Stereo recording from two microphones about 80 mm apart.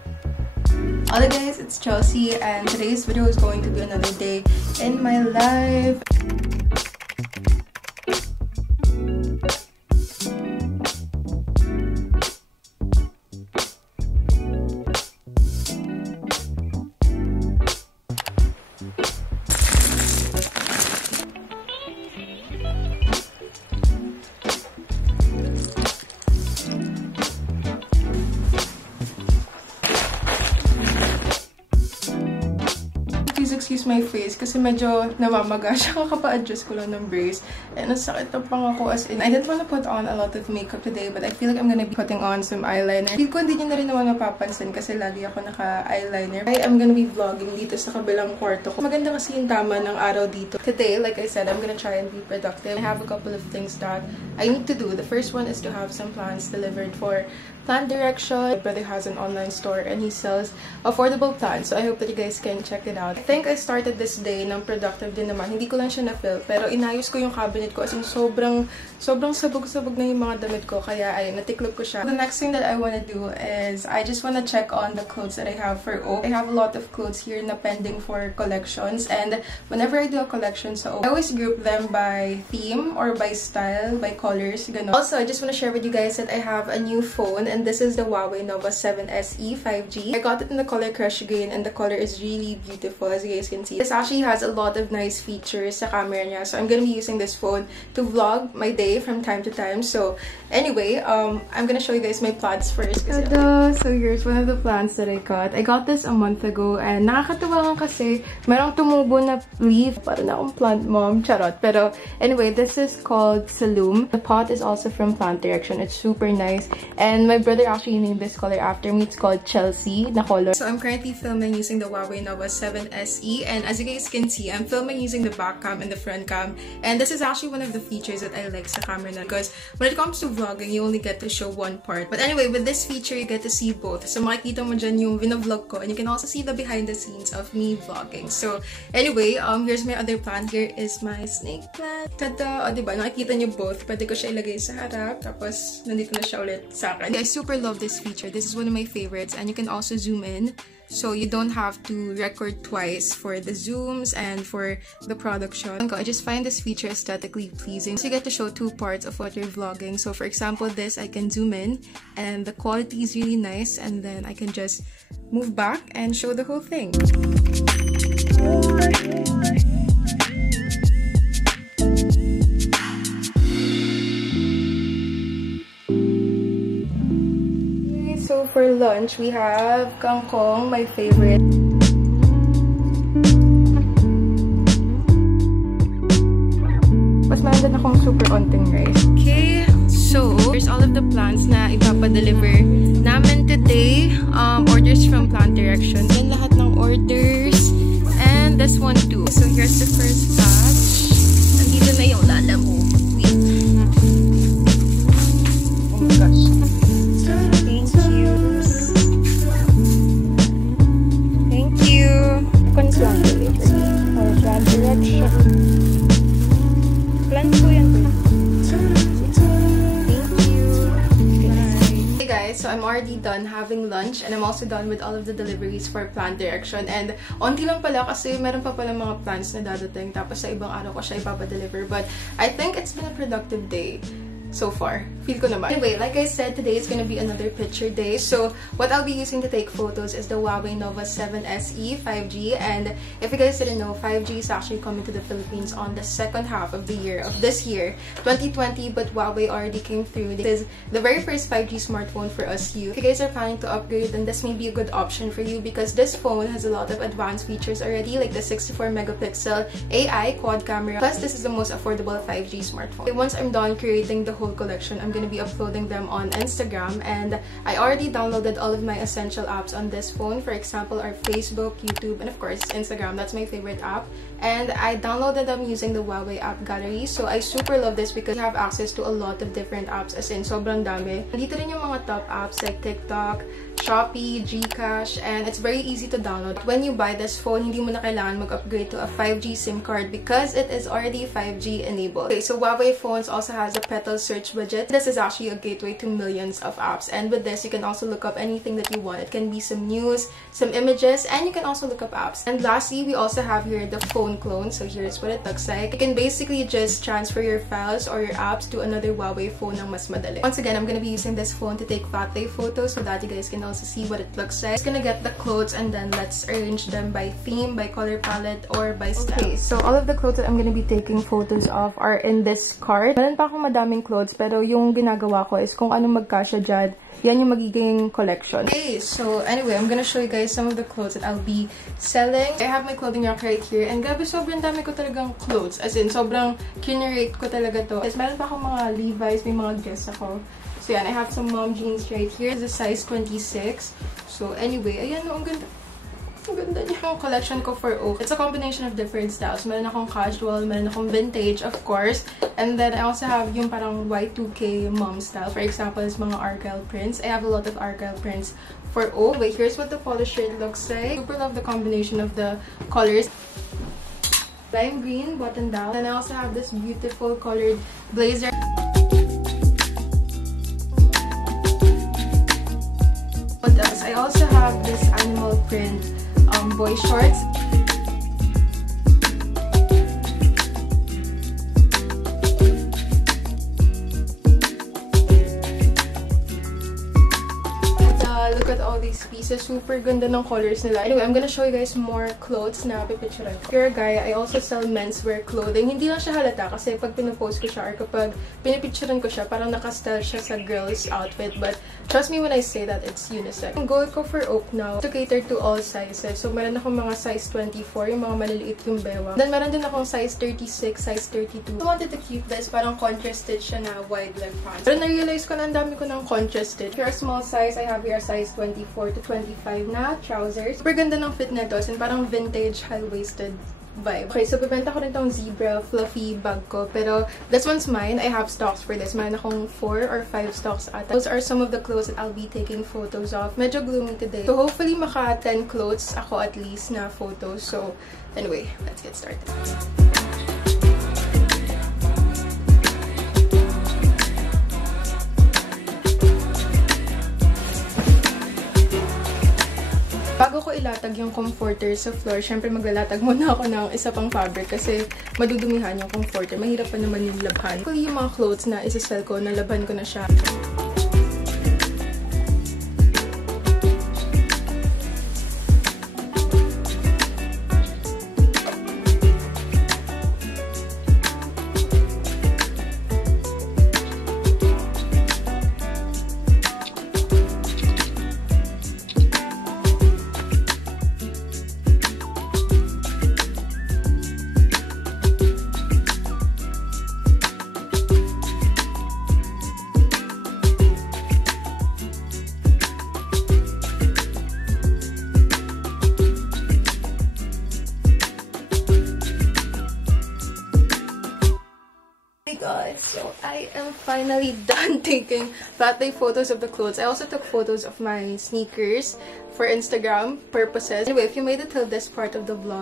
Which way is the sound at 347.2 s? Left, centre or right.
Centre.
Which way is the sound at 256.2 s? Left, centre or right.
Centre.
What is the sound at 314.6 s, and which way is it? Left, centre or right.
A woman's voice, centre.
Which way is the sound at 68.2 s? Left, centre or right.
Centre.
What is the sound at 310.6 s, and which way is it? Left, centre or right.
A woman's voice, right.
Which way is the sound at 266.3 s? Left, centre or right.
Centre.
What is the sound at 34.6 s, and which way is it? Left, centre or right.
Speech, centre.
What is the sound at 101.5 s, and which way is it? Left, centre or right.
Speech, centre.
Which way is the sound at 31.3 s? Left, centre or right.
Centre.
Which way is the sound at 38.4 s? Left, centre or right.
Right.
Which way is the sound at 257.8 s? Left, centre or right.
Centre.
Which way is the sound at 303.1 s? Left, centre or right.
Centre.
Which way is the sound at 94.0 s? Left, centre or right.
Centre.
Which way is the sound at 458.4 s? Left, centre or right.
Centre.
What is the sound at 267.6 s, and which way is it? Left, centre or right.
A woman's voice, centre.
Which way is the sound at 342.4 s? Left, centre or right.
Centre.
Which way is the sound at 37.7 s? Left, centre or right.
Centre.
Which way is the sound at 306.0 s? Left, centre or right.
Centre.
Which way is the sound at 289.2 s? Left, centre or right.
Right.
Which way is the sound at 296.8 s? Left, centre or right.
Centre.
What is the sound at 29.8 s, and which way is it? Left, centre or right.
Music, left.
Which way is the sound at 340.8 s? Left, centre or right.
Right.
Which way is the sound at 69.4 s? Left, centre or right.
Right.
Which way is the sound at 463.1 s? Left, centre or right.
Centre.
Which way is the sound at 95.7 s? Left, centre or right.
Centre.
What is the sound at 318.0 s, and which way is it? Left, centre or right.
A woman's voice, centre.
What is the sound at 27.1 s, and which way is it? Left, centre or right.
Music, centre.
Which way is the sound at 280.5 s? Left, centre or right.
Centre.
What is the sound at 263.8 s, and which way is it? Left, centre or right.
A woman's voice, centre.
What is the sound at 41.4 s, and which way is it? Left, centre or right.
A woman's voice, centre.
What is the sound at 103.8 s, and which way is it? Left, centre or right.
Speech, right.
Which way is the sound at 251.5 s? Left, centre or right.
Centre.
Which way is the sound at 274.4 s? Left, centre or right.
Centre.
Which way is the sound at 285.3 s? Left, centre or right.
Centre.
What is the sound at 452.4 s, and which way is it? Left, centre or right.
Speech, right.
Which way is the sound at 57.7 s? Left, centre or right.
Centre.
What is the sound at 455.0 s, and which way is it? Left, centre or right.
Speech, centre.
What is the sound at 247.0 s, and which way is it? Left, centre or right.
A woman's voice, right.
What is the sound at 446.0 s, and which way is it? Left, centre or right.
Music, centre.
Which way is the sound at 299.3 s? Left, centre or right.
Right.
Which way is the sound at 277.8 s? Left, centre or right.
Centre.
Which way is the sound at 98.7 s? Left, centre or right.
Centre.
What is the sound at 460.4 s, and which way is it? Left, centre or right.
Music, centre.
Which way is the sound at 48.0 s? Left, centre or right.
Centre.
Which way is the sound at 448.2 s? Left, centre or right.
Centre.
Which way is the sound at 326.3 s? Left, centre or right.
Right.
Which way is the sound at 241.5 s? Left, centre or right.
Centre.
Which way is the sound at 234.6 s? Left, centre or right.
Centre.